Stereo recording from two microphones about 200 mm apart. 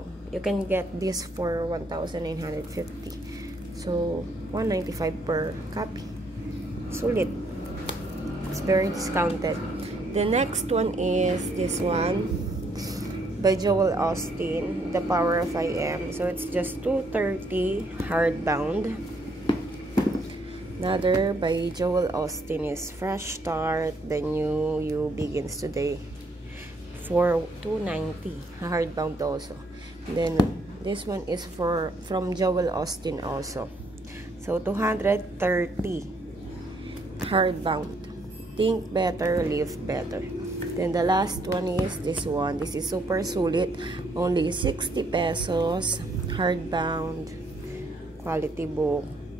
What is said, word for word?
You can get this for one thousand nine hundred fifty. So, one ninety-five per copy. Sulit. It's very discounted. The next one is this one by Joel Austin, The Power of I Am. So, it's just two thirty hardbound. Another by Joel Austin is Fresh Start, The New You Begins Today, for two ninety, hardbound also. Then this one is for from Joel Austin also, so two hundred thirty, hardbound. Think Better, Live Better. Then the last one is this one. This is super sulit, only sixty pesos, hardbound, quality book.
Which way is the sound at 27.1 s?
10° right (ahead or behind).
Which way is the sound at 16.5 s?
10° right (ahead or behind).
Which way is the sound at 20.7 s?
25° right (ahead or behind).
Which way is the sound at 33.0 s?
20° right (ahead or behind).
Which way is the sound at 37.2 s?
25° right (ahead or behind).